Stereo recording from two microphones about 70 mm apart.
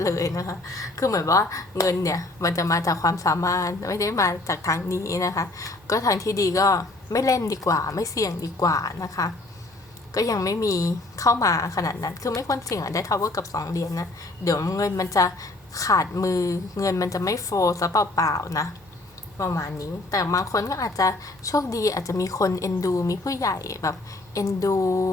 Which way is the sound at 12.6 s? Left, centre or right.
Left.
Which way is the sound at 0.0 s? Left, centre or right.
Left.